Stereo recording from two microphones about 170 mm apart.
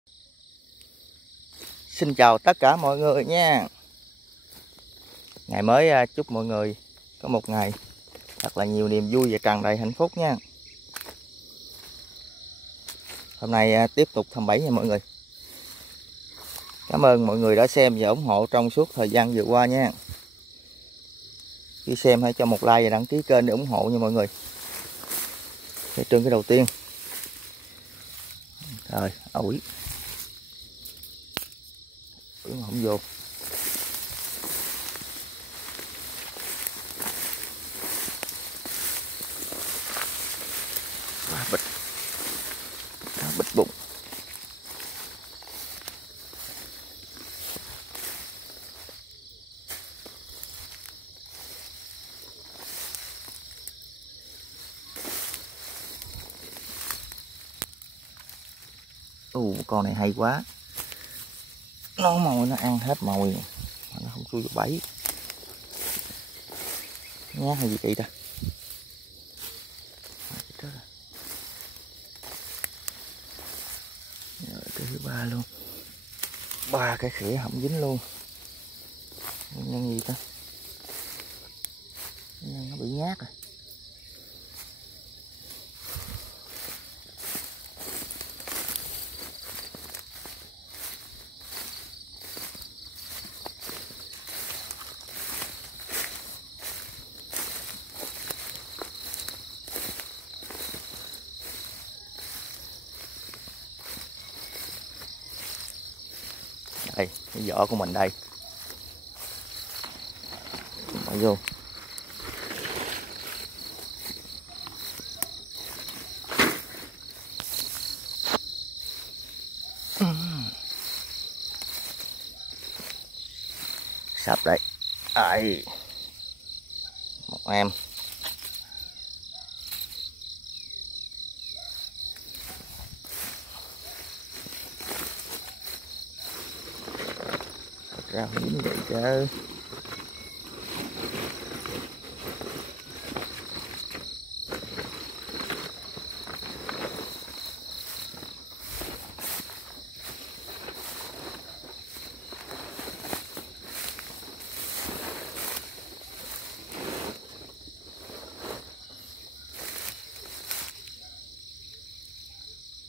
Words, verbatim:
Xin chào tất cả mọi người nha. Ngày mới chúc mọi người có một ngày thật là nhiều niềm vui và tràn đầy hạnh phúc nha. Hôm nay tiếp tục thăm bẫy nha mọi người. Cảm ơn mọi người đã xem và ủng hộ trong suốt thời gian vừa qua nha. Khi xem hãy cho một like và đăng ký kênh để ủng hộ nha mọi người. Cái trưng cái đầu tiên. Rồi, ủi. Ủi mà không vô. Quá bịch. Quá bịch bụng. Ồ, con này hay quá. Nó mồi nó ăn hết mồi mà nó không chui được bẫy. Nhát hay gì vậy ta? Rồi cái thứ ba luôn. Ba cái khỉa không dính luôn. Nguyên nhân gì ta? Nguyên nhân nó bị nhát rồi. Đây, cái vỏ của mình đây. Bỏ vô. Sắp đây. Ai. Một em. Ra như vậy chứ.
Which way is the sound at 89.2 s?
10° left (ahead or behind).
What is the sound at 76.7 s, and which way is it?
Speech, 10° right (ahead or behind).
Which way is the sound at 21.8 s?
15° right (ahead or behind).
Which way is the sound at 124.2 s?
15° right (ahead or behind).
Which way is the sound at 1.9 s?
5° right (ahead or behind).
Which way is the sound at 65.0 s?
20° left (ahead or behind).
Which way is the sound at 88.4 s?
Centre (ahead or behind).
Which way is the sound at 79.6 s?
10° right (ahead or behind).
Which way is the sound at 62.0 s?
30° right (ahead or behind).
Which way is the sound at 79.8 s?
20° right (ahead or behind).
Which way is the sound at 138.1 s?
15° right (ahead or behind).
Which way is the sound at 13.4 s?
15° right (ahead or behind).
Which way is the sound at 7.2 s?
20° right (ahead or behind).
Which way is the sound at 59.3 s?
15° right (ahead or behind).